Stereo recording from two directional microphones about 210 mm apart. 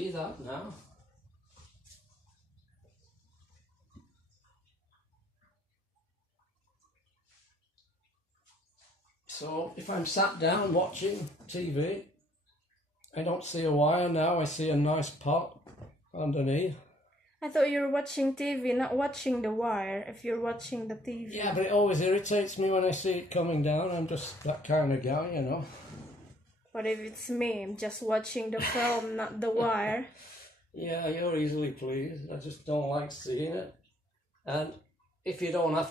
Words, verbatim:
These up now. So if I'm sat down watching T V, I don't see a wire now, I see a nice pot underneath. I thought you were watching T V, not watching the wire, if you're watching the T V. Yeah, but it always irritates me when I see it coming down. I'm just that kind of guy, you know. What if it's me? I'm just watching the film, not the wire. Yeah, you're easily pleased. I just don't like seeing it. And if you don't have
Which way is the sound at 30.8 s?
45° left (ahead or behind).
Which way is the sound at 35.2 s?
Centre (ahead or behind).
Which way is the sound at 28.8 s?
10° left (ahead or behind).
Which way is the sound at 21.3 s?
35° left (ahead or behind).